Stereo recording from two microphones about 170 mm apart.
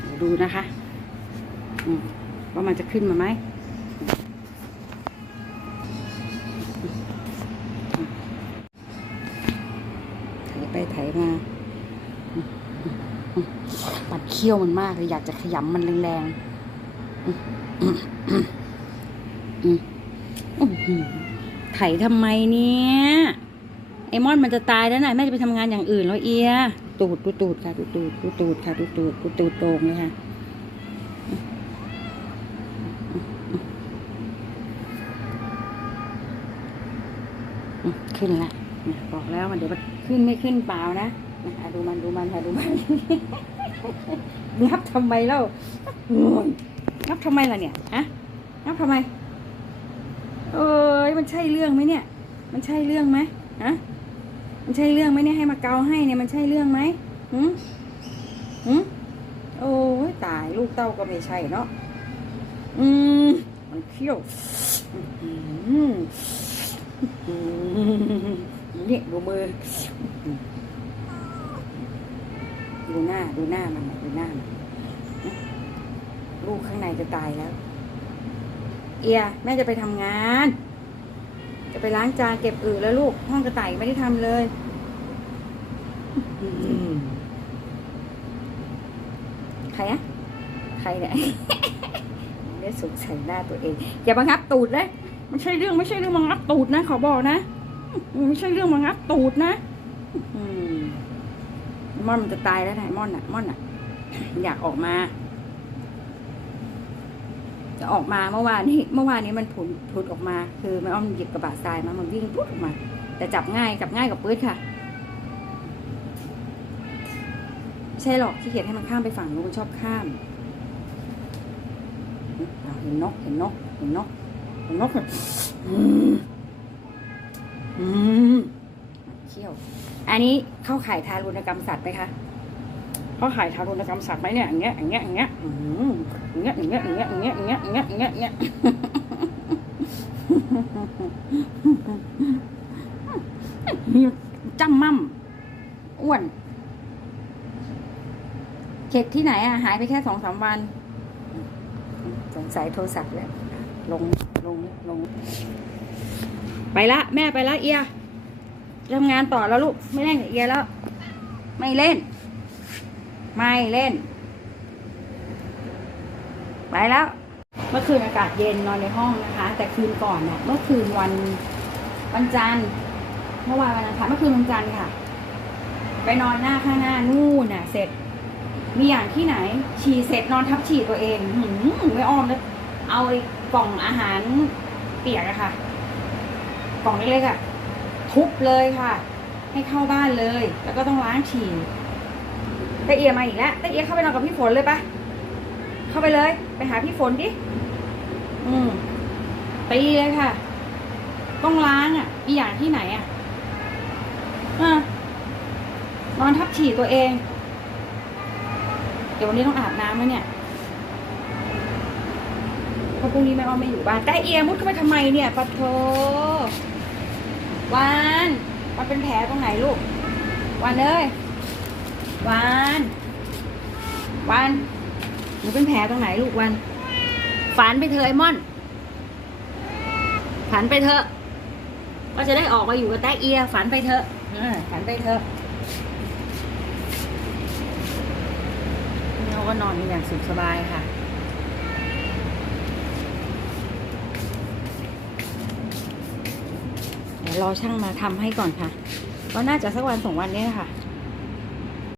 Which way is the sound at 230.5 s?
15° right (ahead or behind).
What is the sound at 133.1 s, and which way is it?
A woman's voice, 15° left (ahead or behind).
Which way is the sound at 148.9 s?
20° left (ahead or behind).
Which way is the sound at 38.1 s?
35° right (ahead or behind).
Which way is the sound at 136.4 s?
15° left (ahead or behind).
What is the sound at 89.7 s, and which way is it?
Speech, 15° left (ahead or behind).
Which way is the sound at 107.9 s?
15° left (ahead or behind).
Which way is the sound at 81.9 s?
15° left (ahead or behind).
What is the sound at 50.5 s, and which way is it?
A woman's voice, 15° left (ahead or behind).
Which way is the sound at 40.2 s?
10° left (ahead or behind).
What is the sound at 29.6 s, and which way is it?
Speech, 40° right (ahead or behind).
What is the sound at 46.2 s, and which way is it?
A woman's voice, 15° left (ahead or behind).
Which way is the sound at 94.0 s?
10° left (ahead or behind).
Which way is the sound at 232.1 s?
30° right (ahead or behind).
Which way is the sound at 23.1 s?
Centre (ahead or behind).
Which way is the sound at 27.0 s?
25° right (ahead or behind).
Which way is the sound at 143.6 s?
10° left (ahead or behind).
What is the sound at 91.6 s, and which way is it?
Cat, 15° left (ahead or behind).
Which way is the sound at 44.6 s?
20° left (ahead or behind).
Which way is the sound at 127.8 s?
15° left (ahead or behind).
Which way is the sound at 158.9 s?
5° right (ahead or behind).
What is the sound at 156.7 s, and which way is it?
A woman's voice, 10° right (ahead or behind).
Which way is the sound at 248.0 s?
Centre (ahead or behind).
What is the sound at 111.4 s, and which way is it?
A woman's voice, 15° left (ahead or behind).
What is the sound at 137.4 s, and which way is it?
Speech, 15° left (ahead or behind).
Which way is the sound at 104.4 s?
15° left (ahead or behind).